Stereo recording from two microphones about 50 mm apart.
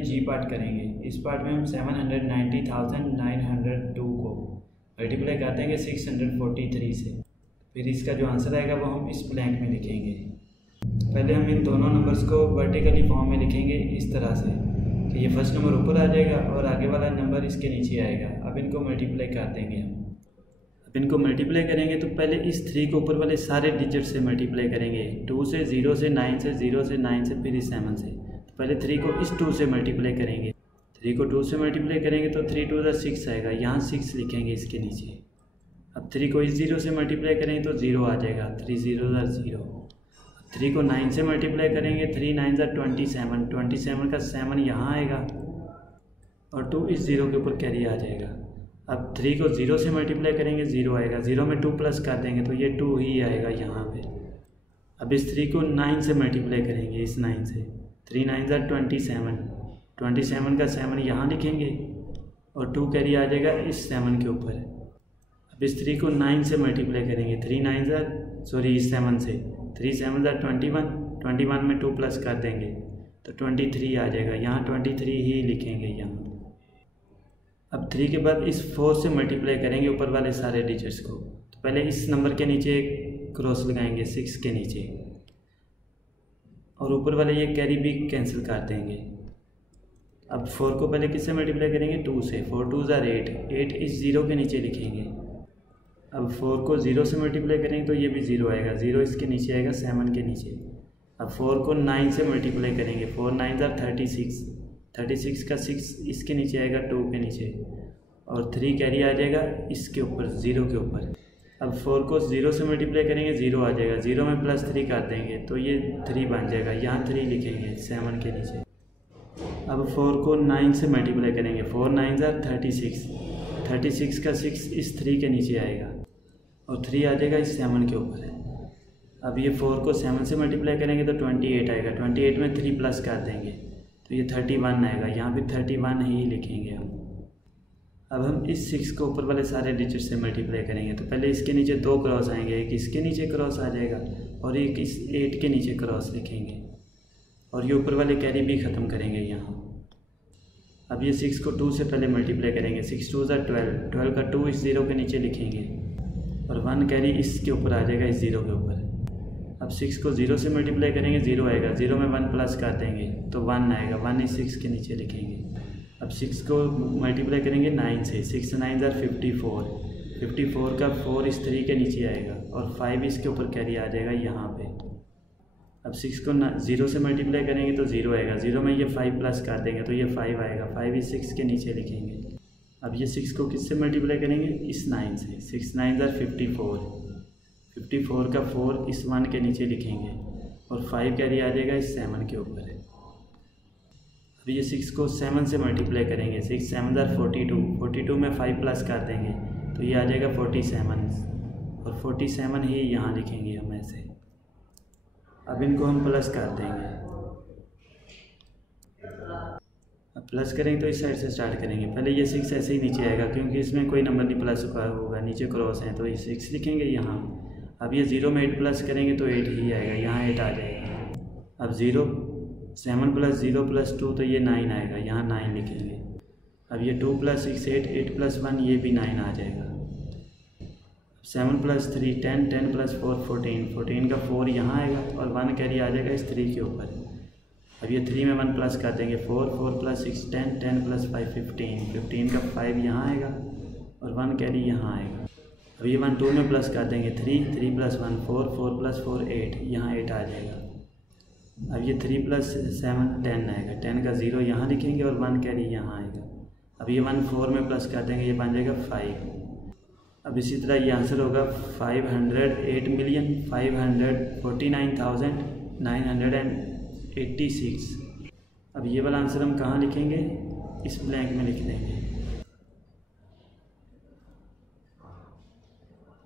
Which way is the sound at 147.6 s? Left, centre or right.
Right.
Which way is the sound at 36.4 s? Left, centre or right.
Right.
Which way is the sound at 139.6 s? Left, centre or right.
Right.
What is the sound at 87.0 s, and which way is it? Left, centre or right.
Speech, right.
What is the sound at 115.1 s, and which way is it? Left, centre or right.
A man's voice, right.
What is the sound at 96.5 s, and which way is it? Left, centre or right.
A man's voice, right.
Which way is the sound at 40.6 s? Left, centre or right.
Right.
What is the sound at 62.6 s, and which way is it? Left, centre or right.
A man's voice, right.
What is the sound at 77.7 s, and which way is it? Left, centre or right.
Speech, right.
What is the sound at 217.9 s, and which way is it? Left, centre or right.
A man's voice, right.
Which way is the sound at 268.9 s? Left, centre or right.
Right.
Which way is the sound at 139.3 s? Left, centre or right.
Right.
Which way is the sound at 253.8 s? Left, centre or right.
Right.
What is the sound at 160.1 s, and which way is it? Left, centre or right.
Speech, right.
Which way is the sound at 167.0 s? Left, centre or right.
Right.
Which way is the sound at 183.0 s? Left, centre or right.
Right.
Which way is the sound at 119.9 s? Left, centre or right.
Right.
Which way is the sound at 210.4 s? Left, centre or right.
Right.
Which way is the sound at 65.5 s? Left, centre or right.
Right.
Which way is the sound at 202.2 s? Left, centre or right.
Right.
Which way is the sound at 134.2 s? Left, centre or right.
Right.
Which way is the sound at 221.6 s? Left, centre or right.
Right.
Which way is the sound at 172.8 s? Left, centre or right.
Right.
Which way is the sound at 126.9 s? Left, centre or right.
Right.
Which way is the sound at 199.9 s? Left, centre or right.
Right.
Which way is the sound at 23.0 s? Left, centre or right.
Right.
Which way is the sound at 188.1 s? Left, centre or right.
Right.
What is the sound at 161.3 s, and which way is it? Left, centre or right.
A man's voice, right.